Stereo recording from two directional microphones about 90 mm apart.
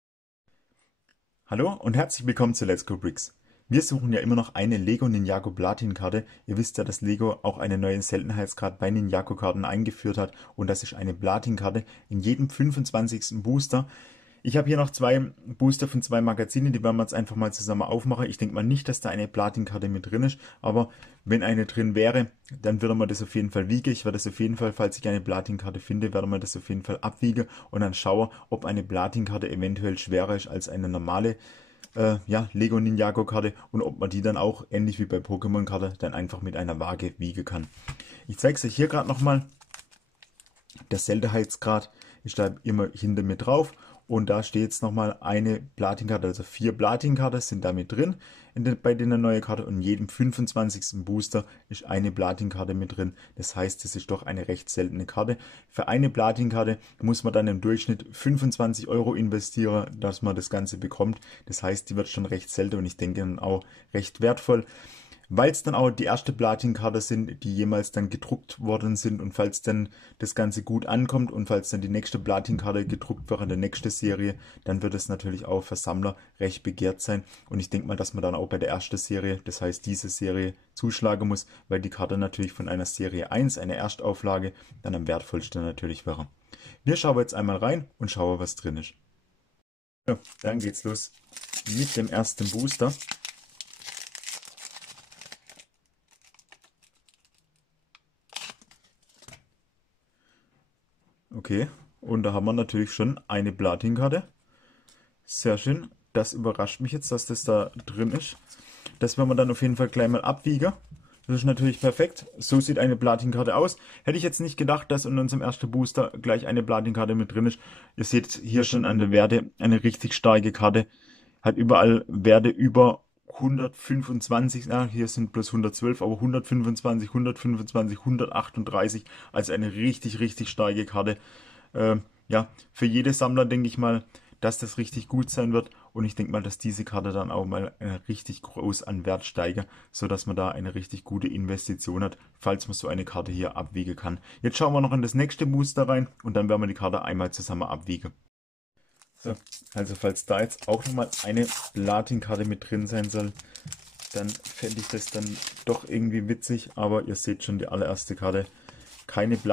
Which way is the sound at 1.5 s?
20° left (ahead or behind).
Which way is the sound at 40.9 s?
40° left (ahead or behind).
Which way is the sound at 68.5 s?
35° left (ahead or behind).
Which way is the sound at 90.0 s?
25° left (ahead or behind).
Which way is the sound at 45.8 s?
35° left (ahead or behind).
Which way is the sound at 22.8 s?
30° left (ahead or behind).